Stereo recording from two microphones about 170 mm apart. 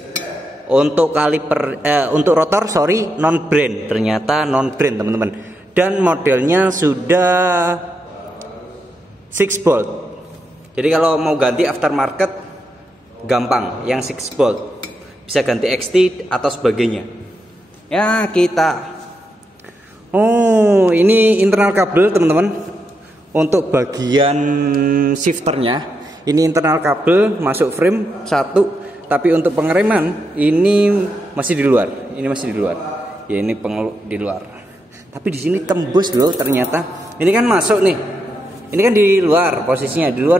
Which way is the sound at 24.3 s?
50° right (ahead or behind).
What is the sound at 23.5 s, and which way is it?
A man's voice, 20° right (ahead or behind).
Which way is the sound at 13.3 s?
5° right (ahead or behind).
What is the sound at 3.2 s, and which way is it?
A man's voice, 10° right (ahead or behind).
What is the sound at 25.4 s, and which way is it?
Speech, 35° right (ahead or behind).